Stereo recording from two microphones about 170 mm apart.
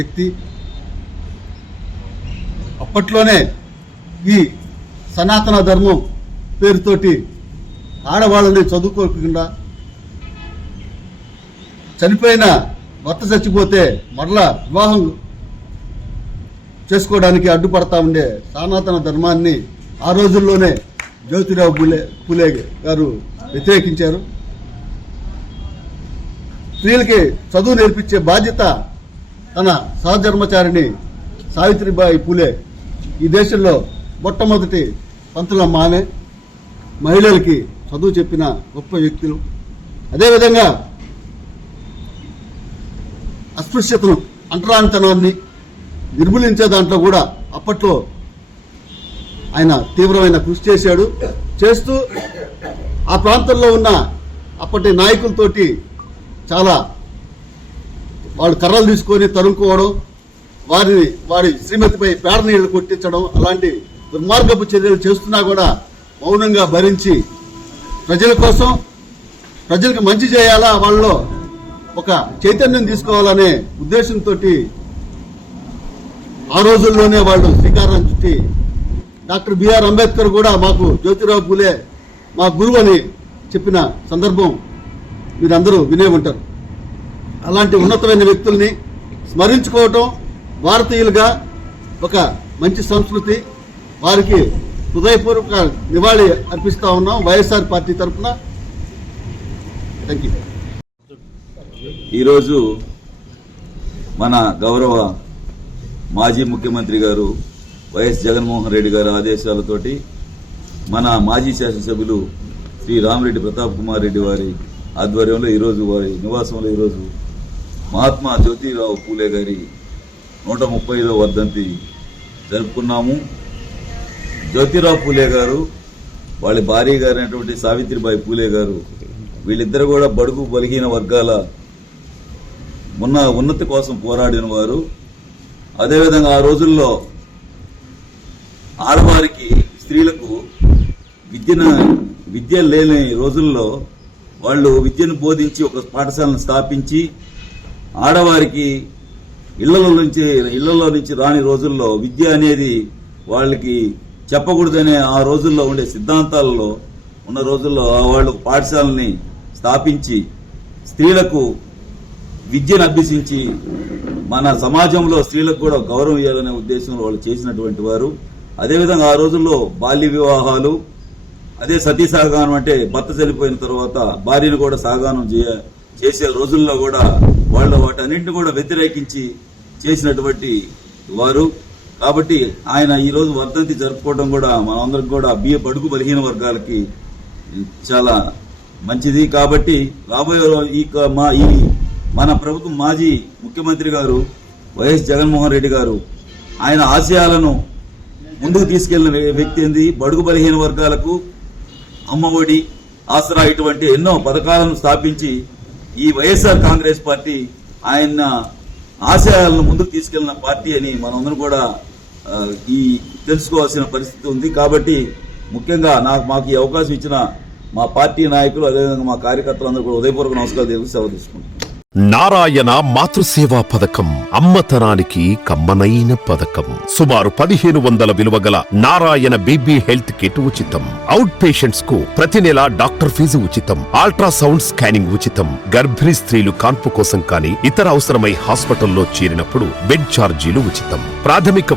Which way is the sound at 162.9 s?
20° right (ahead or behind).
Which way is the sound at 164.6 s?
20° right (ahead or behind).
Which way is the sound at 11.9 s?
10° right (ahead or behind).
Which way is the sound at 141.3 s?
20° right (ahead or behind).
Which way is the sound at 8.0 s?
15° right (ahead or behind).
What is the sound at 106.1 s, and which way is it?
A man's voice, 15° right (ahead or behind).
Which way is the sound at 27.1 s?
15° right (ahead or behind).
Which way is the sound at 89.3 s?
10° right (ahead or behind).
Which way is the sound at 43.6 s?
15° right (ahead or behind).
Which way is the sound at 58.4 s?
15° right (ahead or behind).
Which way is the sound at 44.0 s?
15° right (ahead or behind).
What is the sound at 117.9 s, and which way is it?
A man's voice, 20° right (ahead or behind).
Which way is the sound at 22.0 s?
15° right (ahead or behind).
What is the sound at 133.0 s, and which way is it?
A man's voice, 20° right (ahead or behind).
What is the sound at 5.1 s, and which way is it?
A man's voice, 10° right (ahead or behind).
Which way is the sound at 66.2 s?
10° right (ahead or behind).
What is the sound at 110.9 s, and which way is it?
A man's voice, 15° right (ahead or behind).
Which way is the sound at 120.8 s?
20° right (ahead or behind).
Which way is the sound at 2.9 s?
10° right (ahead or behind).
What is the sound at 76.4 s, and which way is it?
A man's voice, 15° right (ahead or behind).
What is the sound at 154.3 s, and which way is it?
A man's voice, 20° right (ahead or behind).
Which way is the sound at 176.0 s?
20° right (ahead or behind).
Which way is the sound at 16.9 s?
15° right (ahead or behind).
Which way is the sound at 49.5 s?
15° right (ahead or behind).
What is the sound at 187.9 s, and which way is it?
A man's voice, 20° right (ahead or behind).